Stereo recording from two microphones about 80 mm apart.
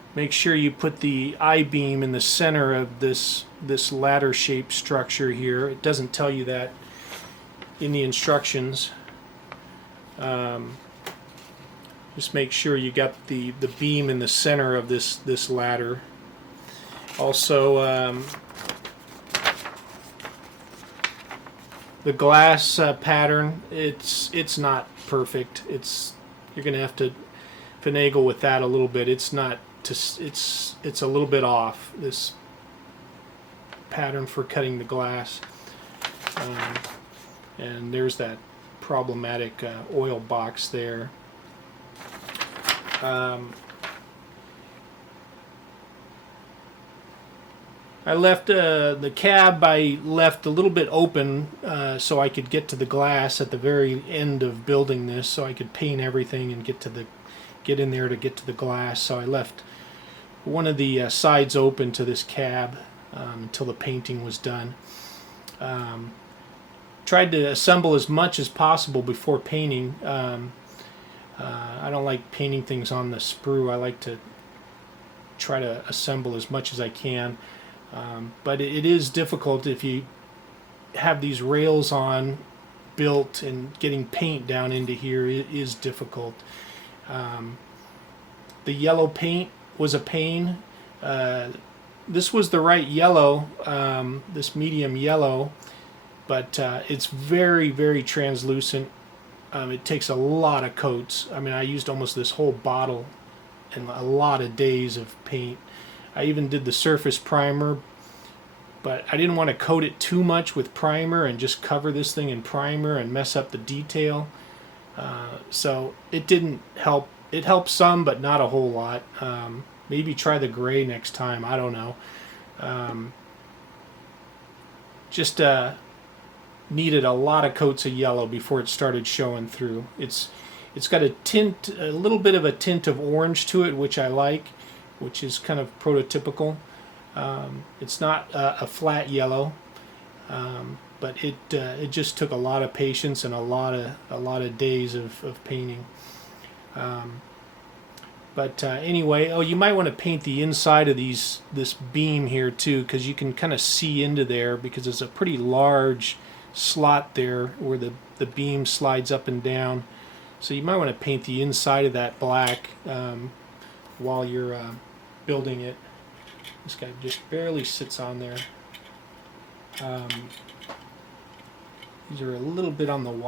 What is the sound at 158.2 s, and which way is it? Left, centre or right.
Speech, right.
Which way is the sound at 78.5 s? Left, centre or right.
Right.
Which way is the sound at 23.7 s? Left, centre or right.
Right.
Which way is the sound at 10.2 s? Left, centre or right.
Right.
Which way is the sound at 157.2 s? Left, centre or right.
Right.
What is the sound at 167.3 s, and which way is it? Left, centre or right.
Speech, right.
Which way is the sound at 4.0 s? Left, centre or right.
Right.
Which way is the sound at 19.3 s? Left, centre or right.
Centre.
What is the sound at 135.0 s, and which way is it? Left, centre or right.
Speech, right.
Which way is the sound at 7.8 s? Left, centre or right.
Right.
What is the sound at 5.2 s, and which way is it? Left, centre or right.
Speech, right.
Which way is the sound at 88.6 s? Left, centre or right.
Right.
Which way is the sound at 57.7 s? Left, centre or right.
Right.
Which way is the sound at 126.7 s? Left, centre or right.
Right.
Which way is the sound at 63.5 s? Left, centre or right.
Right.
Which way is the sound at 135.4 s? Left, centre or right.
Right.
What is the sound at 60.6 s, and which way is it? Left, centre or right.
Speech, right.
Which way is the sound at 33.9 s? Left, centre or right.
Right.